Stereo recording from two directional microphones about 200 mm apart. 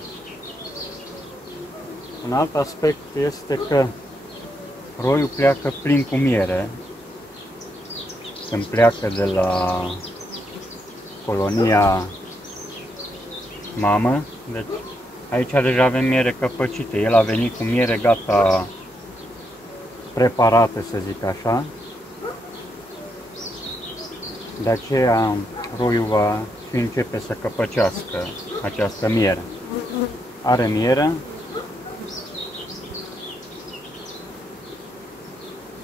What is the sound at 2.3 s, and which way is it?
Speech, 15° left (ahead or behind).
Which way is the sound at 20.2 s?
15° left (ahead or behind).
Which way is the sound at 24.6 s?
15° left (ahead or behind).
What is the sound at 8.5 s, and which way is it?
Speech, 10° left (ahead or behind).